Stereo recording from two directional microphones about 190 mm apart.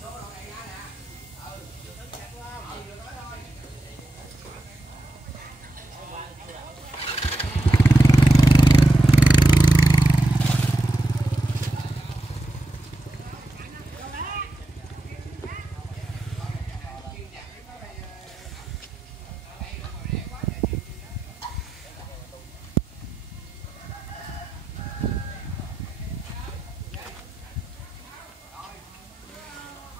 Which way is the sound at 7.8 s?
15° left (ahead or behind).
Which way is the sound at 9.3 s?
25° left (ahead or behind).